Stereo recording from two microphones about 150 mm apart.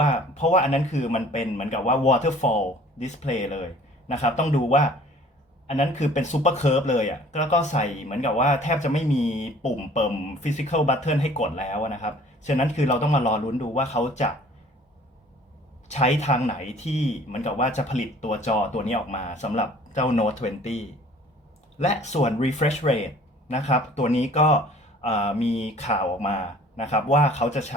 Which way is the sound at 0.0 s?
50° left (ahead or behind).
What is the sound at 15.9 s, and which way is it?
Speech, 50° left (ahead or behind).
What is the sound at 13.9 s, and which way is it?
Speech, 50° left (ahead or behind).